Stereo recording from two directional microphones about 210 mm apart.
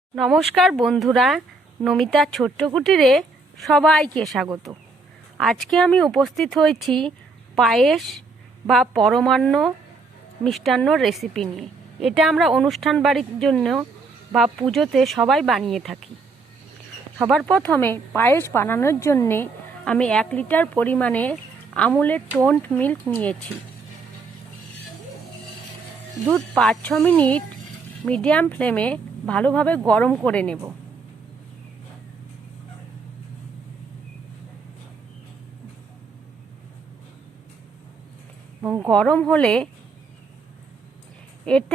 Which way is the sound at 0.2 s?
Centre (ahead or behind).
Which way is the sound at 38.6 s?
5° right (ahead or behind).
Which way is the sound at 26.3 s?
5° left (ahead or behind).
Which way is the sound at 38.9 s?
5° left (ahead or behind).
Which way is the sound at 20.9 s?
5° left (ahead or behind).